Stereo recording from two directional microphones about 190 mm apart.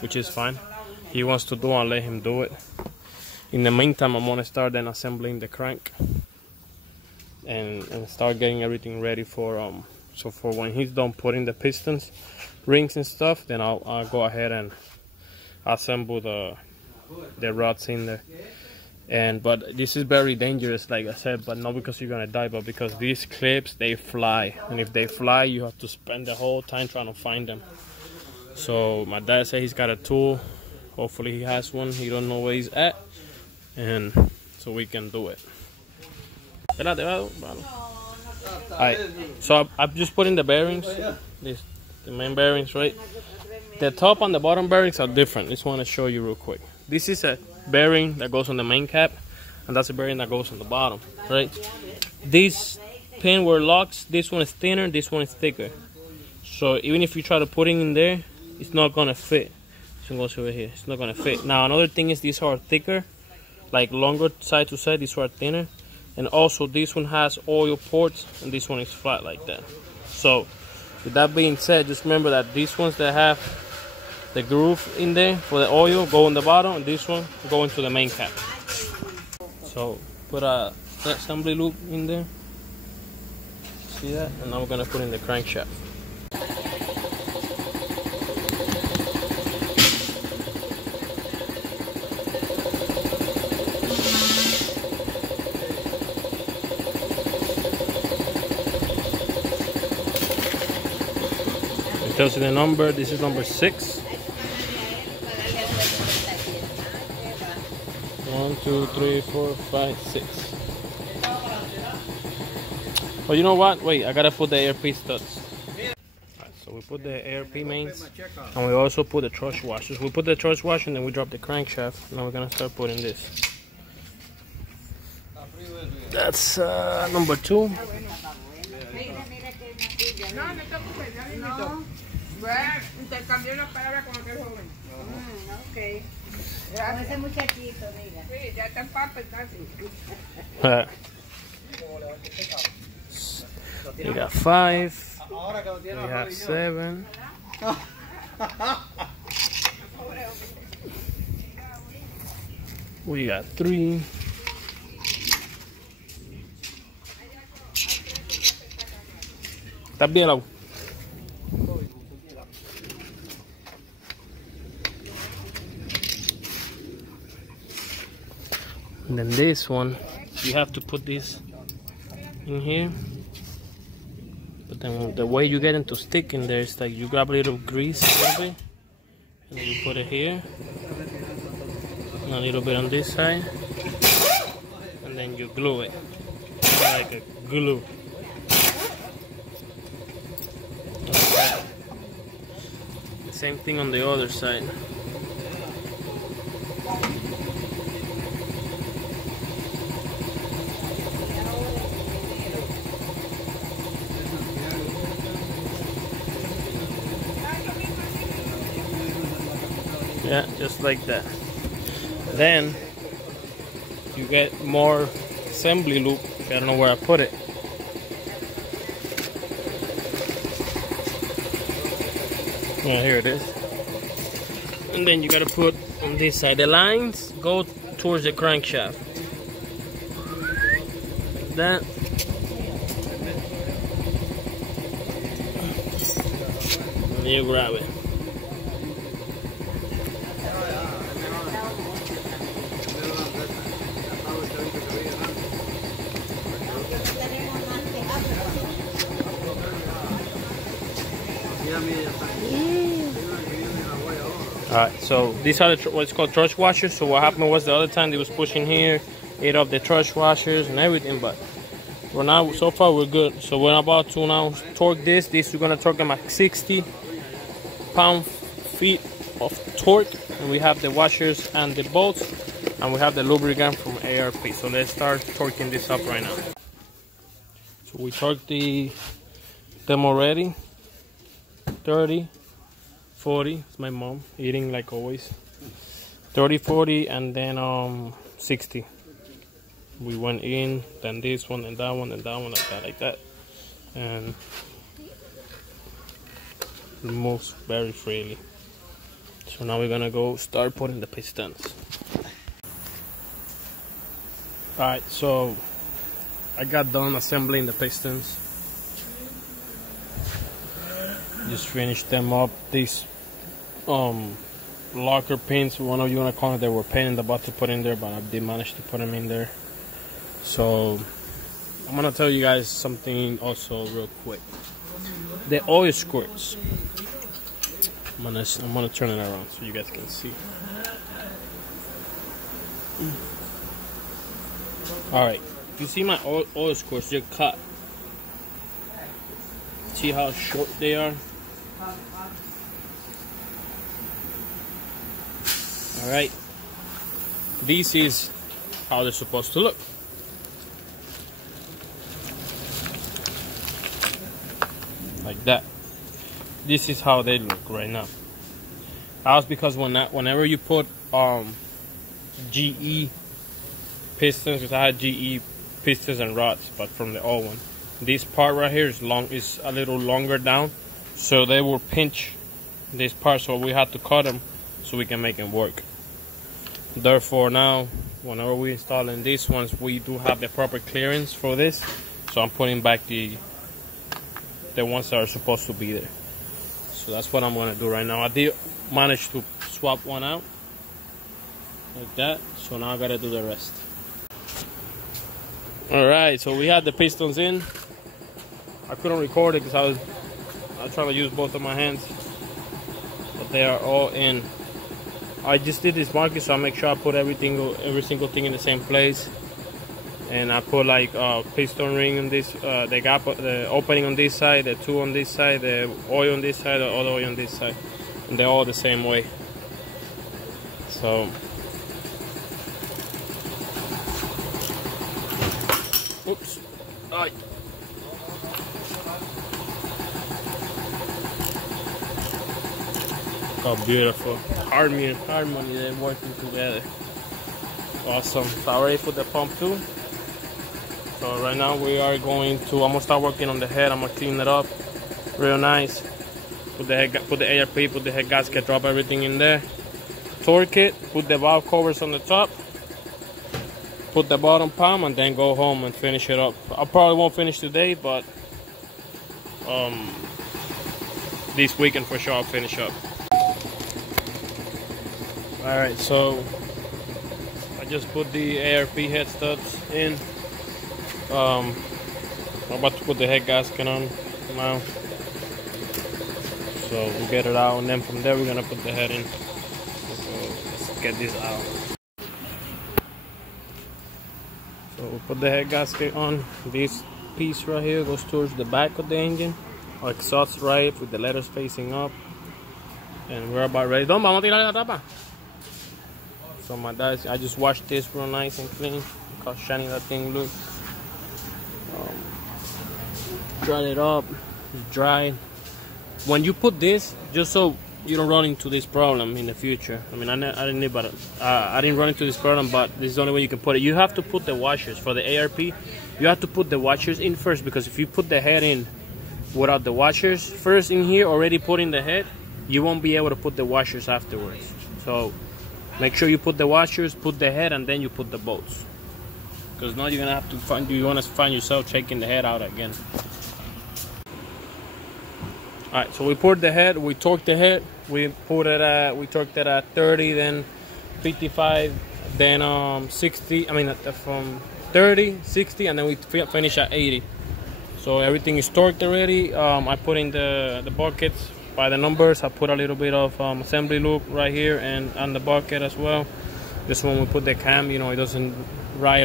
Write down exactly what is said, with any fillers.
which is fine. He wants to do, I'll let him do it. In the meantime, I'm gonna start then assembling the crank and, and start getting everything ready for um so for when he's done putting the pistons, rings and stuff, then I'll, I'll go ahead and assemble the the rods in there. And but this is very dangerous, like I said, but not because you're gonna die, but because these clips, they fly, and if they fly, you have to spend the whole time trying to find them. So my dad said he's got a tool. Hopefully he has one. He don't know where he's at, and so we can do it. Alright, so I'm just putting the bearings, this, the main bearings, right? The top and the bottom bearings are different. Just want to show you real quick. This is a bearing that goes on the main cap, and that's a bearing that goes on the bottom, right? These pin were locks. This one is thinner, this one is thicker. So even if you try to put it in there, it's not gonna fit. So goes over here. It's not gonna fit. Now another thing is these are thicker, like longer side to side. These are thinner, and also this one has oil ports, and this one is flat like that. So with that being said, just remember that these ones that have the groove in there for the oil go on the bottom, and this one go into the main cap. So put a assembly loop in there. See that? And now we're gonna put in the crankshaft. It tells you the number. This is number six. One, two, three, four, five, six. Oh, you know what? Wait, I gotta put the A R P studs. Right, so we put the A R P mains, and we also put the thrust washers. We put the thrust washer, and then we drop the crankshaft. Now we're gonna start putting this. That's uh, number two. Okay. Uh, we got five. We have seven. We got three. ¿Estás bien, Lau? And then this one, you have to put this in here. But then the way you get them to stick in there is like you grab a little grease, a little bit, and then you put it here, and a little bit on this side, and then you glue it like a glue. Like that. Same thing on the other side. Yeah, just like that. Then you get more assembly loop. I don't know where I put it. Yeah, here it is. And then you gotta put on this side. The lines go towards the crankshaft. That. And you grab it. Alright, so these are the, what's called thrust washers. So what happened was the other time they was pushing here, ate up the thrust washers and everything, but we're now, so far we're good. So we're about to now torque this. This we're gonna torque them at sixty pound feet of torque, and we have the washers and the bolts, and we have the lubricant from A R P. So let's start torquing this up right now. So we torque the them already. thirty, forty. It's my mom eating like always. thirty, forty, and then um sixty. We went in, then this one, and that one, and that one, like that, like that. And it moves very freely. So now we're gonna go start putting the pistons. Alright, so I got done assembling the pistons. Just finished them up. These um locker pins, one of you wanna call it, they were pain in the butt to put in there, but I did manage to put them in there. So I'm gonna tell you guys something also real quick. The oil squirts. I'm gonna I'm gonna turn it around so you guys can see. All right, you see my oil, oil squirts? They're cut. See how short they are? All right. This is how they're supposed to look. Like that. This is how they look right now. That's because when that, whenever you put um, G E pistons, because I had G E pistons and rods, but from the old one, this part right here is long, is a little longer down, so they will pinch this part. So we had to cut them so we can make them work. Therefore, now whenever we install in these ones, we do have the proper clearance for this. So I'm putting back the the ones that are supposed to be there. So that's what I'm gonna do right now. I did manage to swap one out like that, so now I gotta do the rest. All right, so we had the pistons in. I couldn't record it because I was I was trying to use both of my hands, but they are all in. I just did this marking so I make sure I put everything, every single thing in the same place. And I put like a uh, piston ring on this, uh, the gap, the opening on this side, the two on this side, the oil on this side, the other oil on this side, and they're all the same way. So, oops, all right. Oh, beautiful! Harmony and harmony, they're working together. Awesome. So I already put the pump too. So right now we are going to, I'm gonna start working on the head. I'm gonna clean it up real nice. Put the head, put the A R P, put the head gasket, drop everything in there. Torque it, put the valve covers on the top, put the bottom palm, and then go home and finish it up. I probably won't finish today, but um, this weekend for sure I'll finish up. All right, so I just put the A R P head studs in. Um, I'm about to put the head gasket on now, so we'll get it out, and then from there we're gonna put the head in. So let's get this out. So we'll put the head gasket on. This piece right here goes towards the back of the engine, or exhaust right with the letters facing up, and we're about ready. Don't vamos a tirar la tapa. So my dad's, I just washed this real nice and clean. Look how shiny that thing looks. Dried it up, it's dried. When you put this, just so you don't run into this problem in the future. I mean, I, I didn't need, but uh, I didn't run into this problem, but this is the only way you can put it. You have to put the washers for the A R P. You have to put the washers in first, because if you put the head in without the washers first in here, already putting the head, you won't be able to put the washers afterwards. So make sure you put the washers, put the head, and then you put the bolts. Because now you're gonna have to find, you want to find yourself taking the head out again. All right, so we poured the head, we torqued the head, we put it at, we torqued it at thirty, then fifty-five, then um sixty. I mean, from thirty, sixty, and then we finish at eighty. So everything is torqued already. Um, I put in the the buckets by the numbers. I put a little bit of um, assembly lube right here and on the bucket as well. This one we put the cam, you know, it doesn't ride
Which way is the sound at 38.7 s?
15° left (ahead or behind).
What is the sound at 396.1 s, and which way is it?
Speech, 45° left (ahead or behind).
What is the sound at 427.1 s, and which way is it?
Speech, 20° left (ahead or behind).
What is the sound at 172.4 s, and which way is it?
Speech, 35° left (ahead or behind).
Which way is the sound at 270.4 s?
20° left (ahead or behind).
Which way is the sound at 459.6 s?
Centre (ahead or behind).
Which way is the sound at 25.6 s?
35° left (ahead or behind).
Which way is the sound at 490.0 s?
15° left (ahead or behind).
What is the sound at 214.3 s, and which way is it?
Speech, 35° left (ahead or behind).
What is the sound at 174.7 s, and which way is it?
Speech, 25° left (ahead or behind).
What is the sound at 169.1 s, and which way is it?
Speech, 20° left (ahead or behind).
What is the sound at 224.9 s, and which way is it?
Speech, 40° left (ahead or behind).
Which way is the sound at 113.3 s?
5° right (ahead or behind).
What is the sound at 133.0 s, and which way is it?
Speech, 35° left (ahead or behind).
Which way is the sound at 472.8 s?
Centre (ahead or behind).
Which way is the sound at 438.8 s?
10° left (ahead or behind).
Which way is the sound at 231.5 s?
15° left (ahead or behind).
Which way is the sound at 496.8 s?
20° left (ahead or behind).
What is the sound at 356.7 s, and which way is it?
Speech, 10° left (ahead or behind).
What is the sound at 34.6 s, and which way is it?
Speech, 30° left (ahead or behind).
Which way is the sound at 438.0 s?
25° left (ahead or behind).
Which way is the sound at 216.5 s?
60° left (ahead or behind).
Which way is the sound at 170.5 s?
35° left (ahead or behind).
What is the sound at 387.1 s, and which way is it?
Speech, 25° left (ahead or behind).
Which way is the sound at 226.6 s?
10° left (ahead or behind).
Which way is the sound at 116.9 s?
10° left (ahead or behind).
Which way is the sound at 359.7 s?
30° left (ahead or behind).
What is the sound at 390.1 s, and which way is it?
Speech, centre (ahead or behind).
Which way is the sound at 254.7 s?
15° left (ahead or behind).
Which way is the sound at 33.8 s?
50° left (ahead or behind).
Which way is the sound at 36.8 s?
Centre (ahead or behind).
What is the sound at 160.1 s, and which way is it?
Speech, 25° left (ahead or behind).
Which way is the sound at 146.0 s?
15° left (ahead or behind).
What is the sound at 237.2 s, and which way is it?
Speech, 35° left (ahead or behind).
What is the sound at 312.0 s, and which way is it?
Speech, 20° left (ahead or behind).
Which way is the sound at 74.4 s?
5° left (ahead or behind).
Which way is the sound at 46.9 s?
15° left (ahead or behind).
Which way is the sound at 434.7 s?
55° left (ahead or behind).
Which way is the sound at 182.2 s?
35° left (ahead or behind).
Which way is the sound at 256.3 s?
5° left (ahead or behind).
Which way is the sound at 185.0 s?
25° left (ahead or behind).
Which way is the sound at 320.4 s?
20° left (ahead or behind).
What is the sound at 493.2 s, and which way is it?
A man's voice, 5° left (ahead or behind).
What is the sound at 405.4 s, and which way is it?
Speech, 15° left (ahead or behind).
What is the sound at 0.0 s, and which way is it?
Speech, 25° left (ahead or behind).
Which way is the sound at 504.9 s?
20° left (ahead or behind).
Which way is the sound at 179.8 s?
30° left (ahead or behind).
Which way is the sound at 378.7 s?
15° left (ahead or behind).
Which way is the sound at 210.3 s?
20° left (ahead or behind).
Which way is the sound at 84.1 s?
10° left (ahead or behind).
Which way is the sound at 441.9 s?
30° left (ahead or behind).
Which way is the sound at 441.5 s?
10° left (ahead or behind).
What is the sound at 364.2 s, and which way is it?
Speech, 5° left (ahead or behind).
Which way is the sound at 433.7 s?
40° left (ahead or behind).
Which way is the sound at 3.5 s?
25° left (ahead or behind).